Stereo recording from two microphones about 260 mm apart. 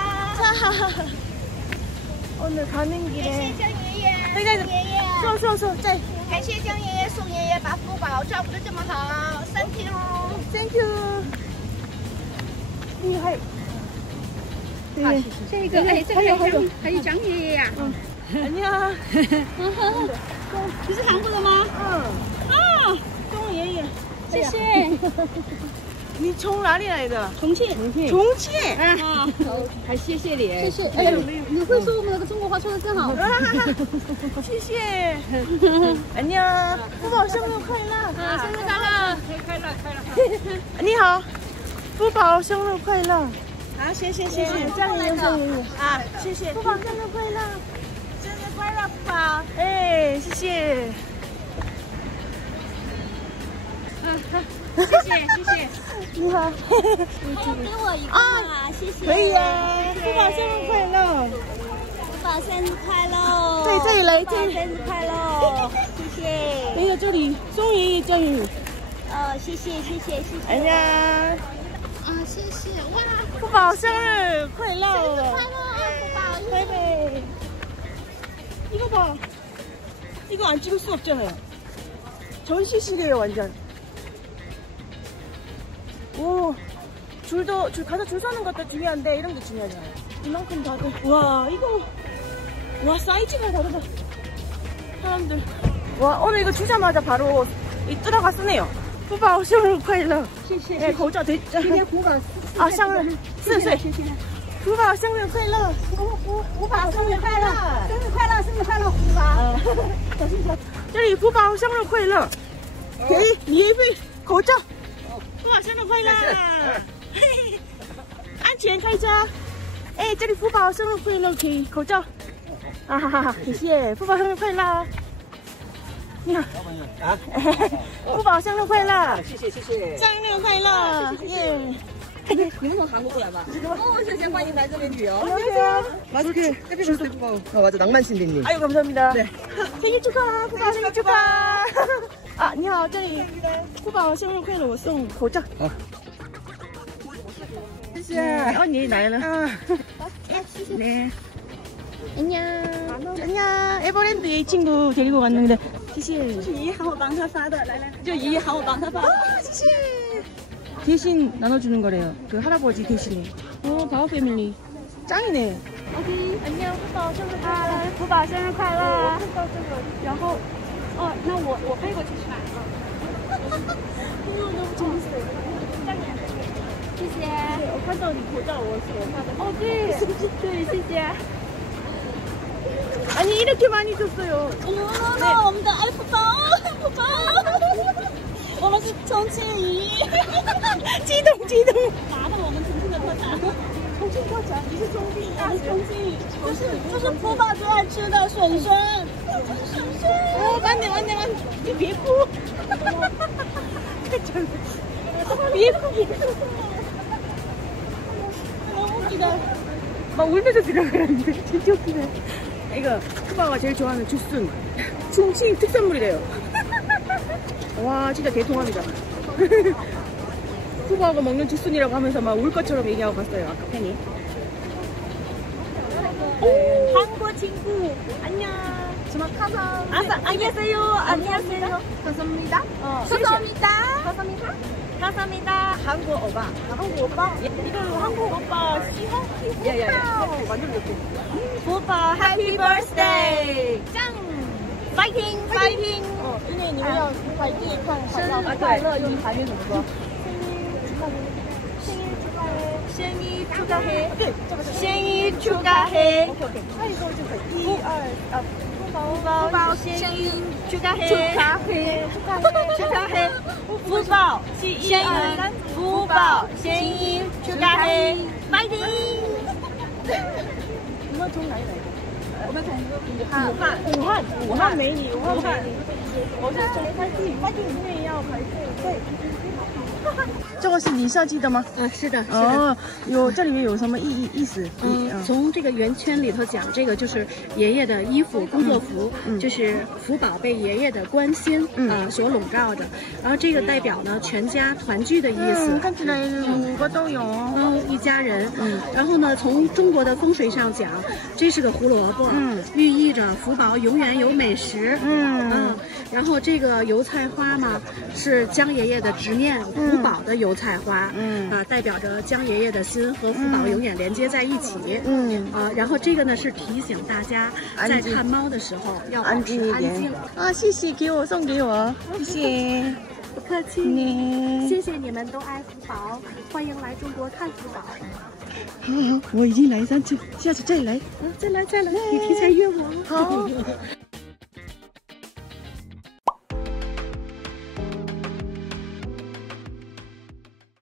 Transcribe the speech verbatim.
자, 오늘 가는 길에 손 손 손 자. 感谢江爷爷宋爷爷把福宝照顾得这么好 ，Thank you，Thank you。厉害。对，这个哎，这个还有还有还有江爷爷呀。嗯，你好。你是韩国人吗？嗯。啊，钟爷爷，谢谢。你从哪里来的？重庆。重庆。重庆。啊，还谢谢你。谢谢。哎呀，你会说我们那个中国话，说的真好。谢谢。安妮啊，福宝生日快乐！啊，生日快乐！快乐快乐！你好，福宝生日快乐！啊，谢谢谢谢，江爷爷生日啊，谢谢。福宝生日快乐！生日快乐，福宝！哎，谢谢。嗯，谢谢谢谢。你好，还给我一个啊，谢谢。可以啊，福宝生日快乐！福宝生日快乐！对，这里来，这里生日快乐！谢谢。没有这里，钟爷爷教育你。哦，谢谢谢谢谢谢。哎呀，啊，谢谢哇！福宝生日快乐！生日快乐，福宝！拜拜。 이거 봐. 이거 안 찍을 수 없잖아요. 전시시계예요, 완전. 오, 줄도, 줄, 가서 줄 서는 것도 중요한데, 이런 게 중요하잖아요. 이만큼 다들. 와, 이거. 와, 사이즈가 다르다. 사람들. 와, 오늘 이거 주자마자 바로 이 뜯어가 쓰네요. 후바오 생일 快乐. 네, 거자 됐죠. 아, 생일四岁.福宝生日快乐！福福福宝生日快乐！生日快乐！生日快乐！福宝！小心小心！这里福宝生日快乐！给你一份口罩。福宝生日快乐！安全开车。哎，这里福宝生日快乐，给口罩。啊哈哈哈！谢谢，福宝生日快乐！你好。啊。福宝生日快乐！谢谢谢谢。生日快乐！耶！ 你们从韩国过来吗？哦，谢谢，欢迎来这里旅游。안녕하세요. 마스크 해주셔서 고마워. 아 맞아, 낭만 신비님. 아유 감사합니다. 네. 생일 축하, 후바 생일 축하. 아, 你好，这里福宝生日快乐，我送口罩。好，谢谢。哦，你来了。啊，谢谢。네. 안녕. 안녕. 에버랜드의 친구 데리고 왔는데. 谢谢。是姨喊我帮他发的，来来，就姨喊我帮他发。谢谢。 대신 나눠주는 거래요. 그 할아버지 대신에. 어, 바오 패밀리. 짱이네. 오케이. 안녕, 후바生日快乐. 후바生日快乐. 然后, 어, 那我我背过去是吧? 너무 너무 재밌어요. 짱이야. 谢谢. 我看到你口罩，我我发的。哦，对，对，谢谢。 아니 이렇게 많이 줬어요. 네. 엄마 아프다. 아프다. 我们是重庆鱼。激动激动。拿着我们重庆的特产。重庆特产，你是重庆大学？重庆，就是就是普法最爱吃的笋笋。笋笋。哦，慢点慢点慢点，你别哭。太真了。别哭别哭。너무 웃기다. 막 울면서 들어가는데 진짜 웃기네. 이거 푸바가 제일 좋아하는 주순. 충칭 특산물이래요. 와 진짜 대통합니다. 푸바가 먹는 주순이라고 하면서 막 울 것처럼 얘기하고 갔어요. 아까 팬이. 한국 친구 안녕. 주막하사. 아사 안녕하세요. 안녕하세요. 감사합니다. 어, 감사합니다. 감사합니다. 감사합니다. 한국 오빠. 한국 오빠? 이거 한국 오빠 시험? 야야야. 완전 좋게. 오빠 해피 버스데이. 짱. 파이팅 파이팅. 어, 因为你们要快递看快乐用韩语怎么说？ 생일 축하해. 생일 축하해. 오케이 오케이. 아 이거 좀 이, 二, 아, 푸바오 생일 축하해. 축하해. 축하해. 푸바오 생일 푸바오 생일 축하해. 파이팅. 你们从哪里来的？我们从武汉。武汉。武汉。武汉美女。武汉美女。我是从快递，快递因为要排队。对。 这个是你设计的吗？啊，是的，是的。哦，有这里面有什么意义意思？嗯，嗯从这个圆圈里头讲，这个就是爷爷的衣服、工作服，嗯、就是福宝被爷爷的关心啊、嗯呃、所笼罩的。然后这个代表呢全家团聚的意思。嗯、看起来五个都有。嗯，一家人。嗯。然后呢，从中国的风水上讲，这是个胡萝卜，嗯，寓意着福宝永远有美食。嗯嗯。然后这个油菜花嘛，是江爷爷的执念，福宝的油菜花。嗯。啊、呃，代表着江爷爷的心和福宝永远连接在一起。嗯。啊、呃，然后这个呢是提醒大家在看猫的时候要保持安静。啊，谢谢，给我送给我，谢谢。 不客气，谢谢你们都爱福宝，欢迎来中国看福宝。好好，我已经来三次，下次再来。啊，再来再来，你提前约我。好。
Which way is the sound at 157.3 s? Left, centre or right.
Left.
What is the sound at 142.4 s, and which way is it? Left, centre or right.
Dog, centre.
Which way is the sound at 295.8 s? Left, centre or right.
Centre.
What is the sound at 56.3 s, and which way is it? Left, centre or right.
Speech, right.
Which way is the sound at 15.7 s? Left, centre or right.
Right.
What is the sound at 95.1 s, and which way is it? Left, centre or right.
Speech, left.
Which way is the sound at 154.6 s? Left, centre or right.
Right.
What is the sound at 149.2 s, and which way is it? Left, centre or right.
Speech, centre.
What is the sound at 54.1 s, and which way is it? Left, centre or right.
Speech, left.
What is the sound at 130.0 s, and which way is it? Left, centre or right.
Speech, left.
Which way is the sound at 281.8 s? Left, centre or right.
Left.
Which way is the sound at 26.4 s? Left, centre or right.
Centre.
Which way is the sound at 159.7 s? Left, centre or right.
Left.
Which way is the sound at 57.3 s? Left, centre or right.
Centre.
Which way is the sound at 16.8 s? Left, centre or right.
Right.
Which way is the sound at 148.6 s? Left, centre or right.
Left.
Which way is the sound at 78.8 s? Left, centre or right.
Left.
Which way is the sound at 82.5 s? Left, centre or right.
Centre.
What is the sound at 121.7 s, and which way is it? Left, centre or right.
Speech, centre.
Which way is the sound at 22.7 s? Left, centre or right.
Right.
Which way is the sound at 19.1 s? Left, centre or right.
Right.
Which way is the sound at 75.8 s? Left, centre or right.
Right.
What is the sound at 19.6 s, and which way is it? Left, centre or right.
Speech, centre.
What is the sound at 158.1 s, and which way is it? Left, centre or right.
Speech, centre.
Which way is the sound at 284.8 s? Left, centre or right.
Left.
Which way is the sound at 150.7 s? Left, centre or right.
Left.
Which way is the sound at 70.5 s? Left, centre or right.
Right.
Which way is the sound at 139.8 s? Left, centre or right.
Centre.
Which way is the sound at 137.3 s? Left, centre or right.
Right.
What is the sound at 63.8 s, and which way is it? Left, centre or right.
Speech, centre.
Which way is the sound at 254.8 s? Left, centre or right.
Centre.